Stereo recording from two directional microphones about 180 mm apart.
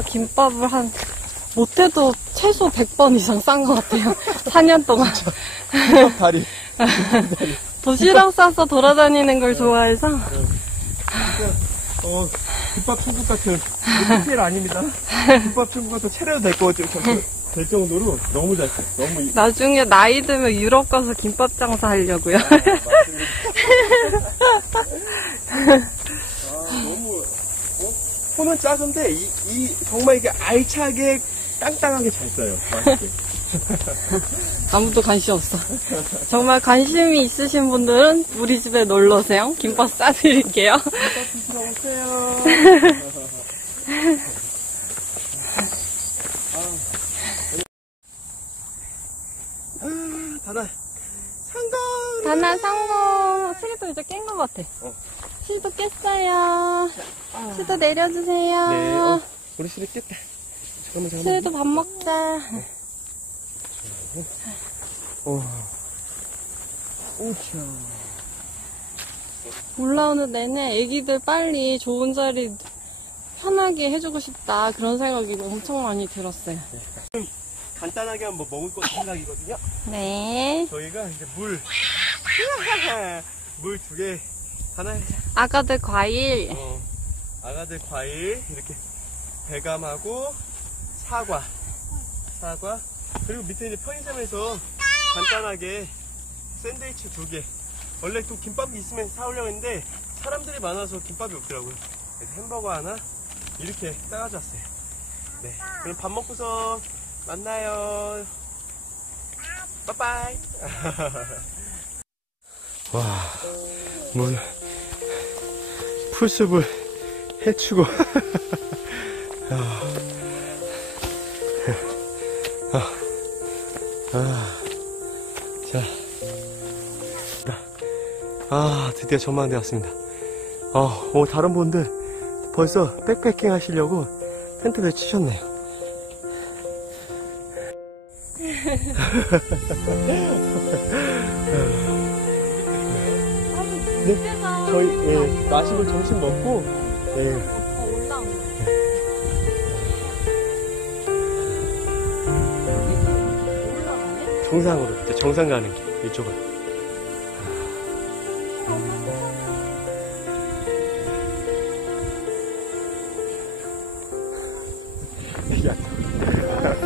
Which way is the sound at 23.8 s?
10° left (ahead or behind).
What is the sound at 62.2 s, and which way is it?
Speech, 10° right (ahead or behind).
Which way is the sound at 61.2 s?
30° right (ahead or behind).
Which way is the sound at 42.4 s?
10° left (ahead or behind).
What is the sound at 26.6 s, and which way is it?
Wild animals, 25° right (ahead or behind).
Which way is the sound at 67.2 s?
15° right (ahead or behind).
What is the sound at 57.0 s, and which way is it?
Speech, centre (ahead or behind).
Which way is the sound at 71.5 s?
25° right (ahead or behind).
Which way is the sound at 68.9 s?
Centre (ahead or behind).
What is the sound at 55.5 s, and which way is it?
Speech, 30° right (ahead or behind).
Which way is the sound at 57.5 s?
15° right (ahead or behind).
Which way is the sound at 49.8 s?
Centre (ahead or behind).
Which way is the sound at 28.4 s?
5° left (ahead or behind).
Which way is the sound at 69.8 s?
20° right (ahead or behind).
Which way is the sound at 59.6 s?
50° right (ahead or behind).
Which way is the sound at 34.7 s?
30° right (ahead or behind).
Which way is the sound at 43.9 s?
10° left (ahead or behind).